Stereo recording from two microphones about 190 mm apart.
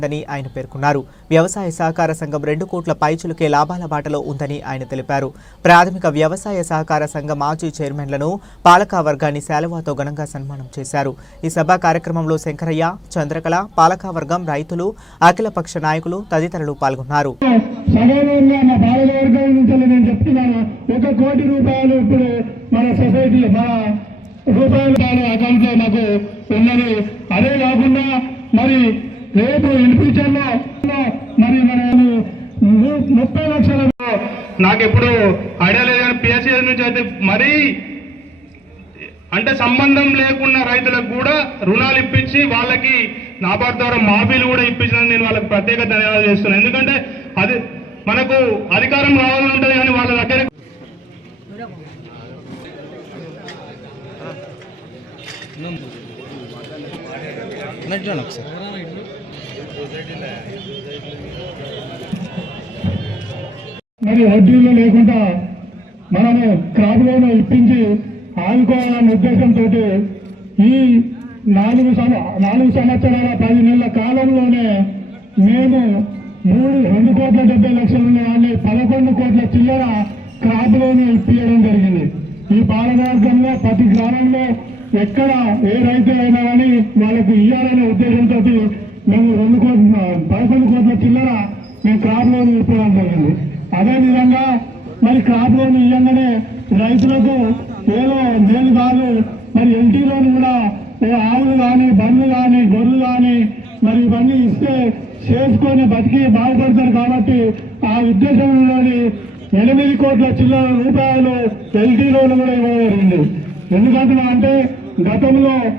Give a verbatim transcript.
దని ఆయన పేర్కొన్నారు. వ్యవసాయ సహకార సంఘం రెండు కోట్ల పైచులకే లాభాల బాటలో ఉందని ఆయన తెలిపారు. ప్రాథమిక వ్యవసాయ సహకార సంఘం మాజీ చైర్మన్లను పాలక వర్గాన్ని శాలువాతో ఘనంగా సన్మానం చేశారు. ఈ సభా కార్యక్రమంలో శంకరయ్య, చంద్రకళ, పాలక వర్గం, రైతులు, అఖిలపక్ష నాయకులు తదితరులు పాల్గొన్నారు. మరి రేపు ఎన్పిచర్లో మరి మన ముప్పై లక్షల నాకు ఎప్పుడు ఐడియా లేదు కానీ పిఎస్సీ నుంచి అయితే మరీ అంటే సంబంధం లేకుండా రైతులకు కూడా రుణాలు ఇప్పించి వాళ్ళకి నాబార్డు ద్వారా మాఫీలు కూడా ఇప్పించిన నేను వాళ్ళకి ప్రత్యేక ధన్యవాదాలు చేస్తున్నాను. ఎందుకంటే అది మనకు అధికారం రావాలని ఉంటుంది కానీ వాళ్ళ దగ్గర మరి వడ్డీలు లేకుండా మనము క్రాప్ లోన్ ఇప్పించి ఆదుకోవాలనే ఉద్దేశంతో ఈ నాలుగు నాలుగు సంవత్సరాల పది నెలల కాలంలోనే మేము మూడు రెండు కోట్ల డెబ్బై లక్షల వాళ్ళని పదకొండు కోట్ల చిల్లర క్రాప్ లోన్ ఇప్పించడం జరిగింది. ఈ పాలకవర్గంలో ప్రతి గ్రామంలో ఎక్కడ ఏ రైతు అయినా కానీ వాళ్ళకు ఇవ్వాలనే ఉద్దేశంతో మేము రెండు కోట్ల పదకొండు కోట్ల చిల్లర మేము క్రాప్ లోన్ ఇప్పడం జరిగింది. అదేవిధంగా మరి క్రాప్ లోన్ ఇవ్వగానే రైతులకు ఏదో మేలు కాదు, మరి ఎల్టీ లోన్ కూడా ఆవులు కానీ బండ్లు కానీ గొర్రెలు కానీ మరి ఇవన్నీ ఇస్తే చేసుకొని బతికి బాగుపడతారు. కాబట్టి ఆ ఉద్దేశంలోని ఎనిమిది కోట్ల చిల్లర రూపాయలు ఎల్టీ లోన్ కూడా ఇవ్వబడింది. ఎందుకంటున్నా అంటే గతంలో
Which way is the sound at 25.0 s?
50° left (ahead or behind).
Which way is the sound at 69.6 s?
40° right (ahead or behind).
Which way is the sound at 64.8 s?
45° right (ahead or behind).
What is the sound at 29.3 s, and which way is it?
A man's voice, 25° left (ahead or behind).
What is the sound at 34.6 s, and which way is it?
A man's voice, 10° left (ahead or behind).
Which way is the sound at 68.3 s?
45° right (ahead or behind).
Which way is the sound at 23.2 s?
50° right (ahead or behind).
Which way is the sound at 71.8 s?
45° right (ahead or behind).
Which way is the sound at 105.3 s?
45° right (ahead or behind).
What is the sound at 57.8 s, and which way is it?
Speech, 45° left (ahead or behind).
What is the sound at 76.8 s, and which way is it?
A man's voice, 40° right (ahead or behind).